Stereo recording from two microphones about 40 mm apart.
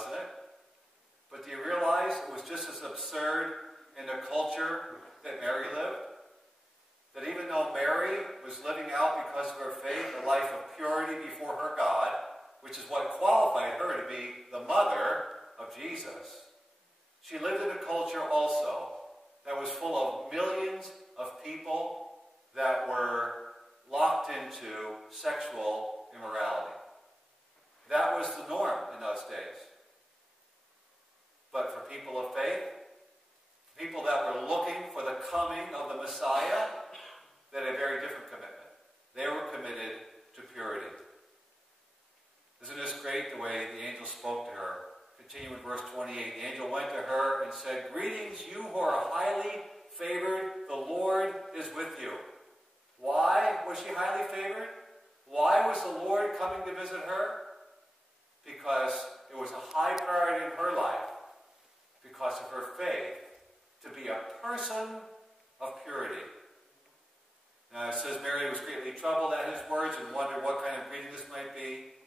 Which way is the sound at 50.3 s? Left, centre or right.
Centre.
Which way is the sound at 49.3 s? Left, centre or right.
Centre.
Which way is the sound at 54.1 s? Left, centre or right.
Centre.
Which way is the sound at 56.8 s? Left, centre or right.
Centre.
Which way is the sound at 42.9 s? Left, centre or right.
Centre.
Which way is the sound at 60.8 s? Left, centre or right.
Centre.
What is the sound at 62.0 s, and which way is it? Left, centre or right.
A man's voice, centre.